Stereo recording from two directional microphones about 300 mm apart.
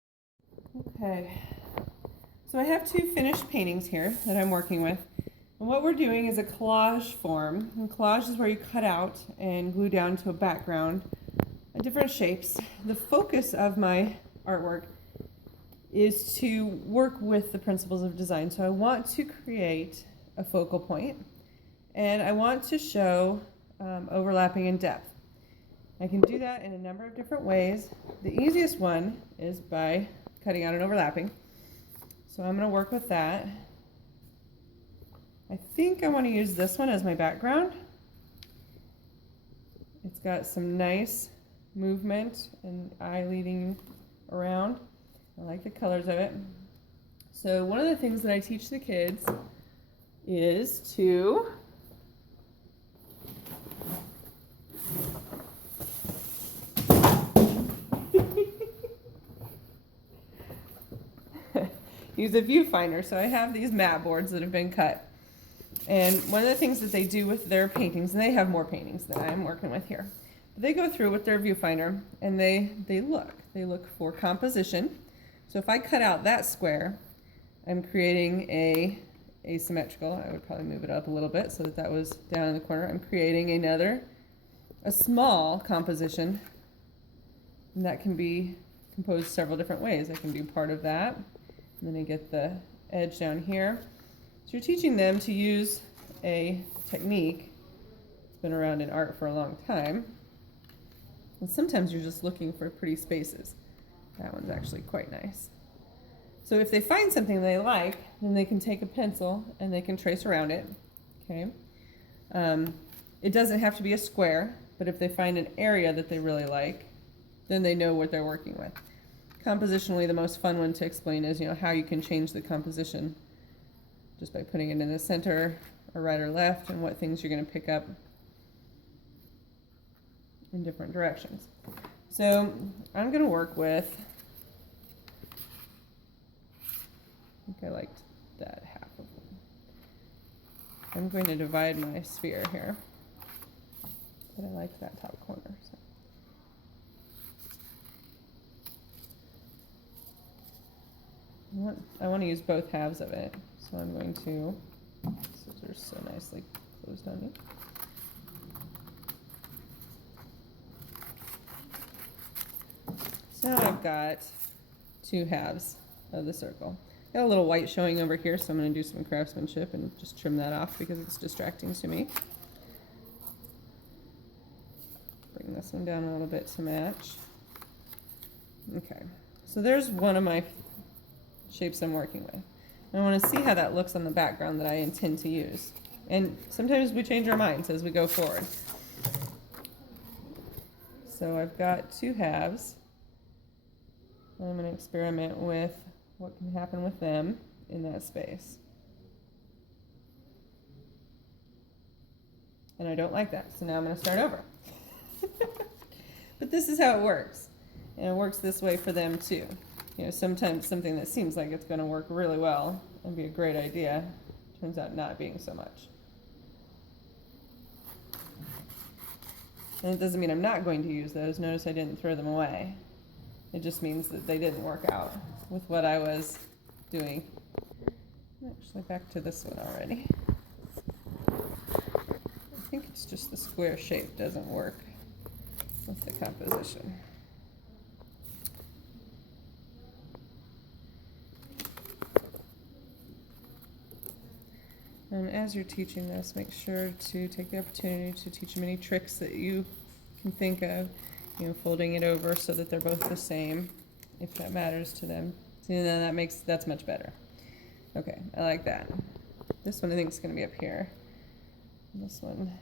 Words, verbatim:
Okay, so I have two finished paintings here that I'm working with. And what we're doing is a collage form. And collage is where you cut out and glue down to a background different shapes. The focus of my artwork is to work with the principles of design. So I want to create a focal point, and I want to show um, overlapping in depth. I can do that in a number of different ways. The easiest one is by cutting out and overlapping. So I'm going to work with that. I think I want to use this one as my background. It's got some nice movement and eye leading around. I like the colors of it. So one of the things that I teach the kids is to use a viewfinder. So I have these mat boards that have been cut. And one of the things that they do with their paintings, and they have more paintings that I'm working with here, but they go through with their viewfinder and they, they look. They look for composition. So if I cut out that square, I'm creating a asymmetrical, I would probably move it up a little bit so that that was down in the corner. I'm creating another, a small composition, and that can be composed several different ways. I can do part of that, and then I get the edge down here. So you're teaching them to use a technique that's been around in art for a long time. And sometimes you're just looking for pretty spaces. That one's actually quite nice. So if they find something they like, then they can take a pencil and they can trace around it. Okay. Um, it doesn't have to be a square, but if they find an area that they really like, then they know what they're working with. Compositionally, the most fun one to explain is, you know, how you can change the composition just by putting it in the center or right or left, and what things you're going to pick up in different directions. So I'm going to work with, I think I liked that half of them. I'm going to divide my sphere here, but I like that top corner. So. I want, I want to use both halves of it, so I'm going to, scissors so nicely closed on me. So I've got two halves of the circle. Got a little white showing over here, so I'm going to do some craftsmanship and just trim that off because it's distracting to me. Bring this one down a little bit to match. Okay, so there's one of my shapes I'm working with. I want to see how that looks on the background that I intend to use. And sometimes we change our minds as we go forward. So I've got two halves. I'm going to experiment with what can happen with them in that space. And I don't like that, so now I'm going to start over. But this is how it works. And it works this way for them too. You know, sometimes something that seems like it's going to work really well and be a great idea turns out not being so much. And it doesn't mean I'm not going to use those. Notice I didn't throw them away. It just means that they didn't work out with what I was doing. Actually, back to this one already. I think it's just the square shape doesn't work with the composition. And as you're teaching this, make sure to take the opportunity to teach them any tricks that you can think of. You know, folding it over so that they're both the same, if that matters to them. So then that makes, that's much better. Okay, I like that. This one I think is going to be up here. This one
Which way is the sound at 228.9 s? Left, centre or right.
Left.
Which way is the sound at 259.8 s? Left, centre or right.
Left.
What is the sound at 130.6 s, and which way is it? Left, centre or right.
Speech, left.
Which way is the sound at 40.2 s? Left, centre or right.
Left.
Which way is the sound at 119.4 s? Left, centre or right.
Left.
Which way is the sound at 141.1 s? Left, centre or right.
Left.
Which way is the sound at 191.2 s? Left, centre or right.
Left.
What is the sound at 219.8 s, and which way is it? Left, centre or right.
A woman's voice, left.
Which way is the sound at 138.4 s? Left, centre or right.
Centre.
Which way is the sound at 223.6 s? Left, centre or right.
Left.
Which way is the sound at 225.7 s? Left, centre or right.
Left.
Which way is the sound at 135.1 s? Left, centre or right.
Centre.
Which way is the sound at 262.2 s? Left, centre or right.
Left.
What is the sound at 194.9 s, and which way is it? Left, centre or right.
A woman's voice, left.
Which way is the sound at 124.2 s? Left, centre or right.
Left.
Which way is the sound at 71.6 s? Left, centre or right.
Left.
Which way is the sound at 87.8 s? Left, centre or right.
Left.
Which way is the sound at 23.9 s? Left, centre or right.
Left.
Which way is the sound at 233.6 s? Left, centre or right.
Left.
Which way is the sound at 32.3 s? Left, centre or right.
Left.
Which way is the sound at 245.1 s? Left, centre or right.
Left.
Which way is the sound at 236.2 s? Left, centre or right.
Left.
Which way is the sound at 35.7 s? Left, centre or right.
Left.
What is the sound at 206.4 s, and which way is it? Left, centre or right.
A woman's voice, left.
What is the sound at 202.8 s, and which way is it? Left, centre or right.
A woman's voice, left.